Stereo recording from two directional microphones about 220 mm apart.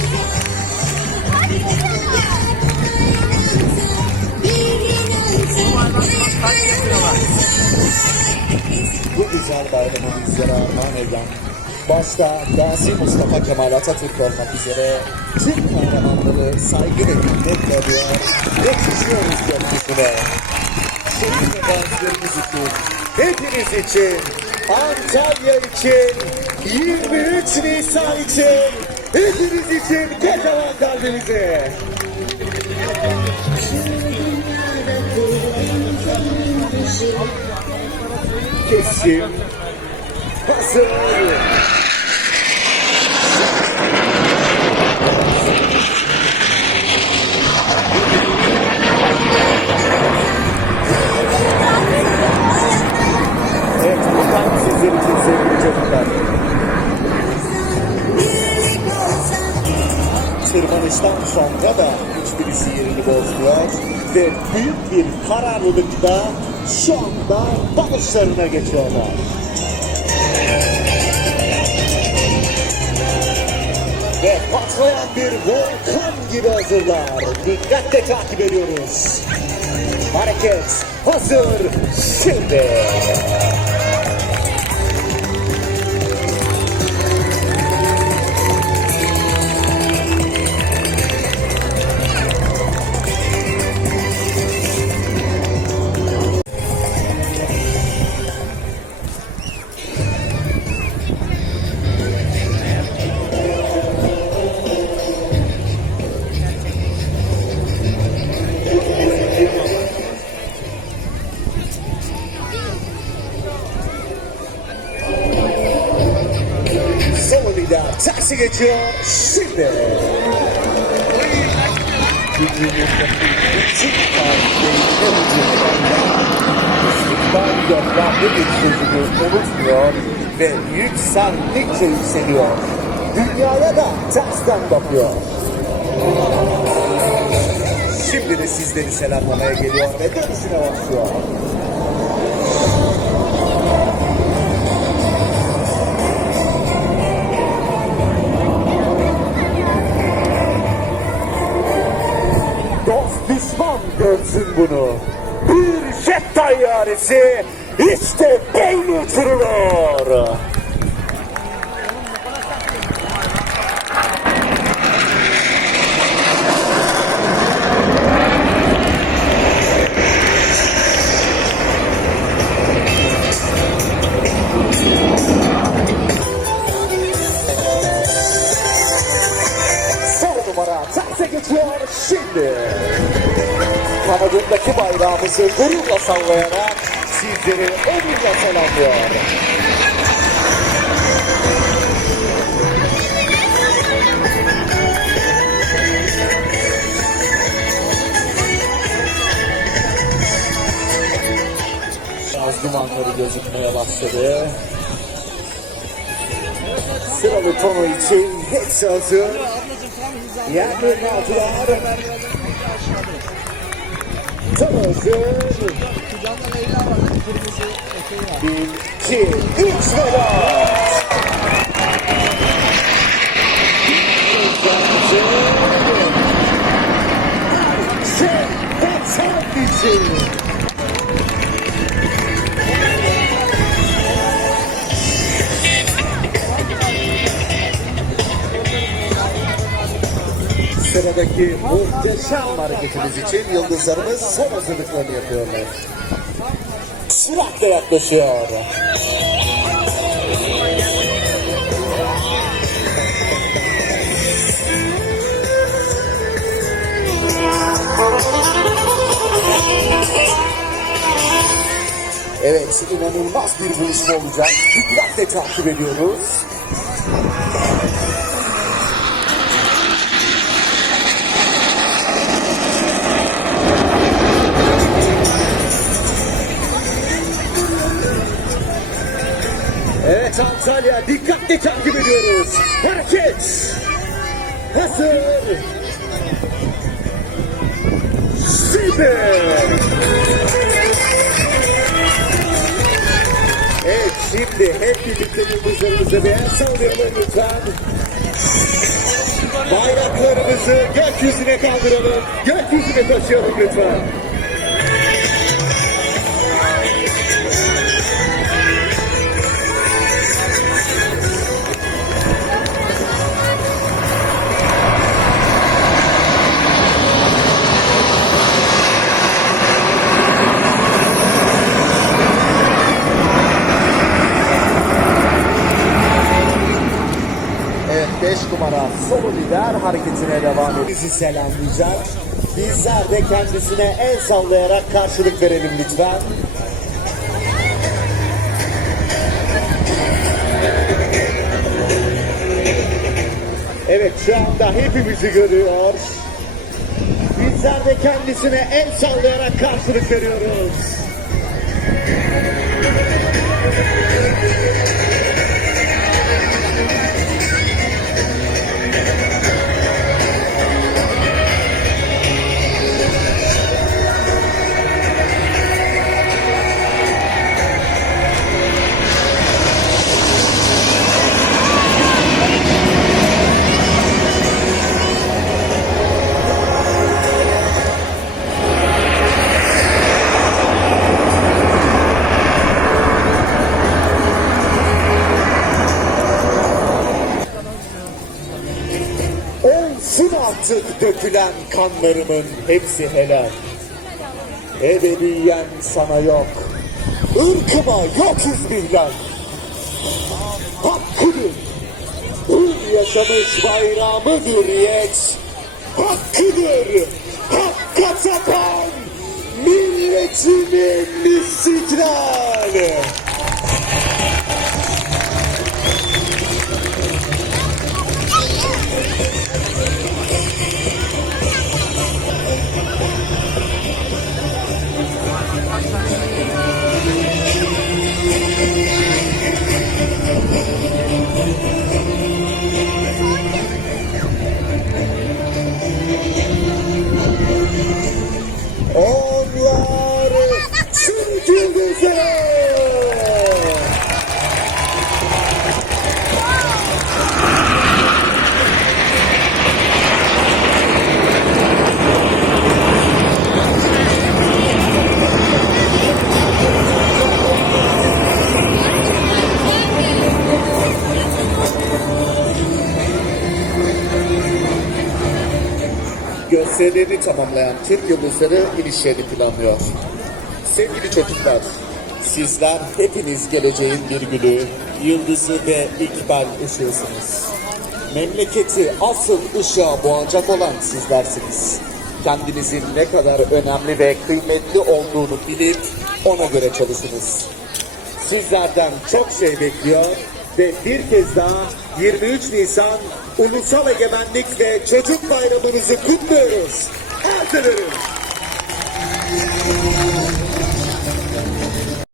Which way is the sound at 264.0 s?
40° right (ahead or behind).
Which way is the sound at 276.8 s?
55° left (ahead or behind).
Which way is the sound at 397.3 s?
35° left (ahead or behind).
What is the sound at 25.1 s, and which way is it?
Speech, 50° left (ahead or behind).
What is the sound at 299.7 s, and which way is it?
A man's voice, 55° left (ahead or behind).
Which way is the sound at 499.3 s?
35° left (ahead or behind).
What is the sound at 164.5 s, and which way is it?
Vehicle, 30° right (ahead or behind).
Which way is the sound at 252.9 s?
55° left (ahead or behind).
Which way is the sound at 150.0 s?
10° left (ahead or behind).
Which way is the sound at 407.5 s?
35° left (ahead or behind).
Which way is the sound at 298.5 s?
55° left (ahead or behind).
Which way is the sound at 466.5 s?
45° left (ahead or behind).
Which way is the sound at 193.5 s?
50° left (ahead or behind).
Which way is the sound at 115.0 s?
40° left (ahead or behind).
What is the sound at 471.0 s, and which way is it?
Speech, 45° left (ahead or behind).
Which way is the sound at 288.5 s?
55° left (ahead or behind).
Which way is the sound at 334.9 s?
40° left (ahead or behind).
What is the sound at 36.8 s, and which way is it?
Music, 50° left (ahead or behind).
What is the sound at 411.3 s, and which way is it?
Speech, 40° left (ahead or behind).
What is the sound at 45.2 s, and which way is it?
Vehicle, 25° left (ahead or behind).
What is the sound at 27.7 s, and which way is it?
Music, 55° left (ahead or behind).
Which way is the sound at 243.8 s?
15° right (ahead or behind).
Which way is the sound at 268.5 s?
15° right (ahead or behind).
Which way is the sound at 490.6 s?
55° left (ahead or behind).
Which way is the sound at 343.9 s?
40° left (ahead or behind).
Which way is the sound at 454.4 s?
10° left (ahead or behind).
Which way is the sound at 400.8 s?
30° left (ahead or behind).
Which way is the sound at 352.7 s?
50° left (ahead or behind).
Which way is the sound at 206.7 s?
20° right (ahead or behind).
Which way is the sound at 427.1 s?
35° left (ahead or behind).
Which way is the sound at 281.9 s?
40° left (ahead or behind).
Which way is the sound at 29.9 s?
50° left (ahead or behind).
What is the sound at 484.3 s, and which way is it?
Speech, 20° right (ahead or behind).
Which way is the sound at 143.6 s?
15° right (ahead or behind).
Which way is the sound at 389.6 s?
40° left (ahead or behind).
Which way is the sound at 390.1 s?
40° left (ahead or behind).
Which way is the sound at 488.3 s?
30° left (ahead or behind).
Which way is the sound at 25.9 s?
55° left (ahead or behind).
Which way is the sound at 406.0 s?
35° left (ahead or behind).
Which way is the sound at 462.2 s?
30° left (ahead or behind).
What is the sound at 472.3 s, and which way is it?
Speech, 35° left (ahead or behind).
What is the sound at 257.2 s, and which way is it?
Music, 15° left (ahead or behind).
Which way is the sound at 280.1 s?
55° left (ahead or behind).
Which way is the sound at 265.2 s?
10° right (ahead or behind).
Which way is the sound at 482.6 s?
55° left (ahead or behind).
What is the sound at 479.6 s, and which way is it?
Speech, 30° left (ahead or behind).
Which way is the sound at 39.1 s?
50° left (ahead or behind).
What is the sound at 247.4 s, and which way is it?
Speech, 25° right (ahead or behind).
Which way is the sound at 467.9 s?
55° left (ahead or behind).